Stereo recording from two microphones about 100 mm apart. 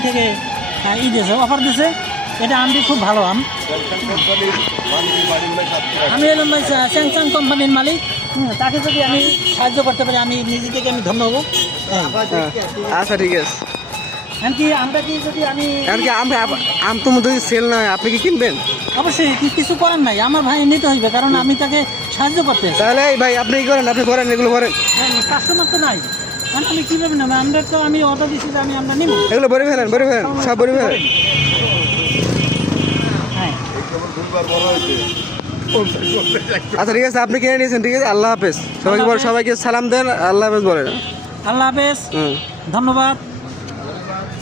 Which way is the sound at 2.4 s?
Centre (ahead or behind).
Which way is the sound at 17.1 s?
30° right (ahead or behind).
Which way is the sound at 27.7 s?
90° right.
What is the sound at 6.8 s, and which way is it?
Speech, 55° right (ahead or behind).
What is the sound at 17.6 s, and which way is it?
Speech, 10° right (ahead or behind).